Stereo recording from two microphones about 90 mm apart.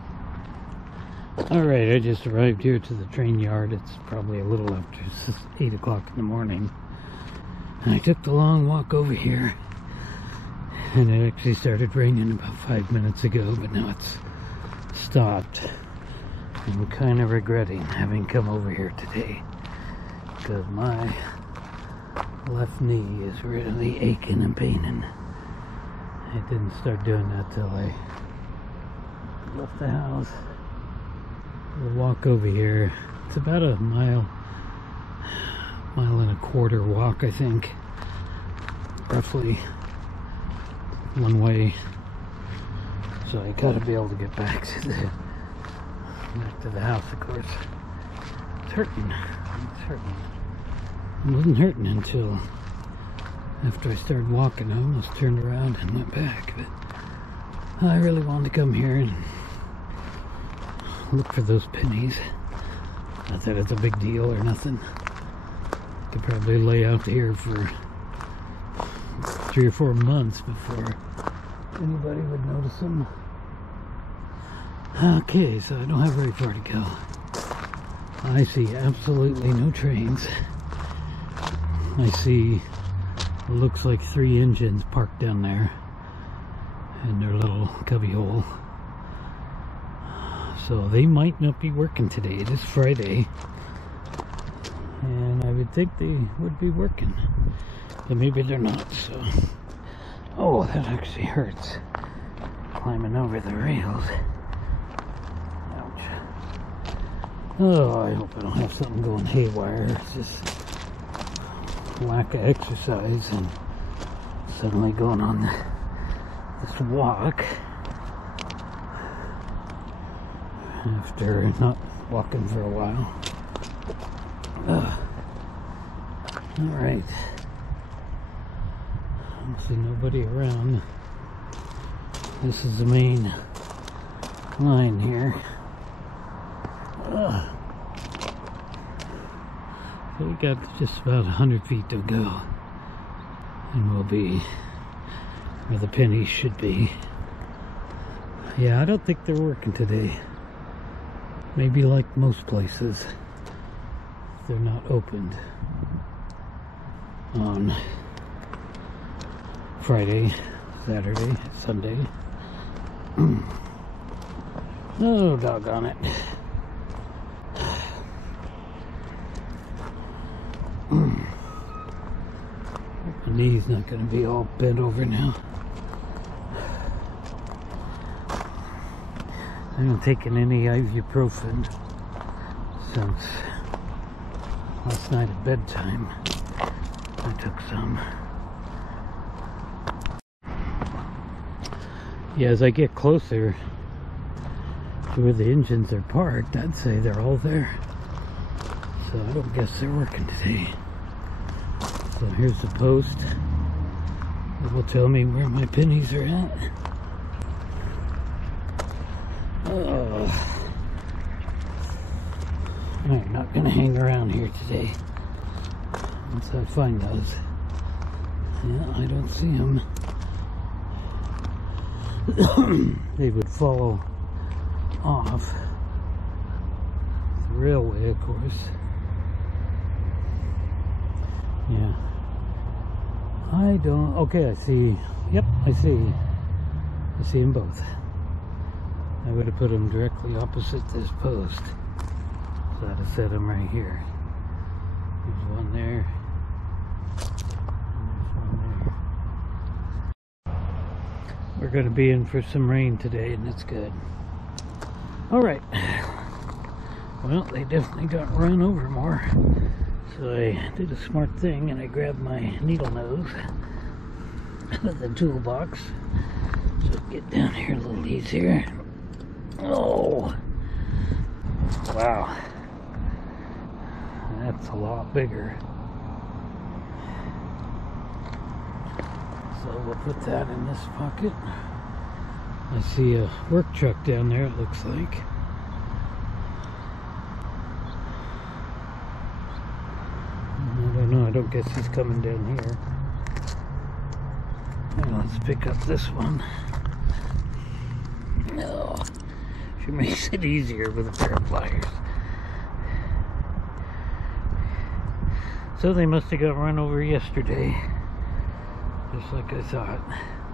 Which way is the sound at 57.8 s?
30° right (ahead or behind).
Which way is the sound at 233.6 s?
25° right (ahead or behind).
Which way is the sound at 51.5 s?
30° right (ahead or behind).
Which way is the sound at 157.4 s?
30° right (ahead or behind).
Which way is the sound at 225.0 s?
30° right (ahead or behind).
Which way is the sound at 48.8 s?
20° right (ahead or behind).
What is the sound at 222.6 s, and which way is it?
Speech, 40° right (ahead or behind).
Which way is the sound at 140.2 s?
30° right (ahead or behind).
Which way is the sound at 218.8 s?
30° right (ahead or behind).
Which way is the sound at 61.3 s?
25° right (ahead or behind).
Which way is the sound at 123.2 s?
5° right (ahead or behind).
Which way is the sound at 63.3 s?
25° right (ahead or behind).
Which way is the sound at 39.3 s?
25° right (ahead or behind).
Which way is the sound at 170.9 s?
25° right (ahead or behind).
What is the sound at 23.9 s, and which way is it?
Speech, 35° right (ahead or behind).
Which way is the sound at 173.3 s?
30° right (ahead or behind).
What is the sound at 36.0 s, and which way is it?
Speech, 25° right (ahead or behind).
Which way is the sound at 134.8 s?
35° right (ahead or behind).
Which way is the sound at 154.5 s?
30° right (ahead or behind).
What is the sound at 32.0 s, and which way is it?
Speech, 25° right (ahead or behind).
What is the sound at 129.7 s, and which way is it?
Speech, 35° right (ahead or behind).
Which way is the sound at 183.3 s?
25° right (ahead or behind).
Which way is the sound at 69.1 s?
Centre (ahead or behind).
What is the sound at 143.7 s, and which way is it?
Speech, 25° right (ahead or behind).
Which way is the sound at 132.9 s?
35° right (ahead or behind).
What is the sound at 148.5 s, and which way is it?
Speech, 25° right (ahead or behind).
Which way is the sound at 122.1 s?
20° right (ahead or behind).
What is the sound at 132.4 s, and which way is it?
Speech, 25° right (ahead or behind).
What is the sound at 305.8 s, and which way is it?
Speech, centre (ahead or behind).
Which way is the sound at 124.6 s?
30° right (ahead or behind).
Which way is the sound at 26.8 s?
30° right (ahead or behind).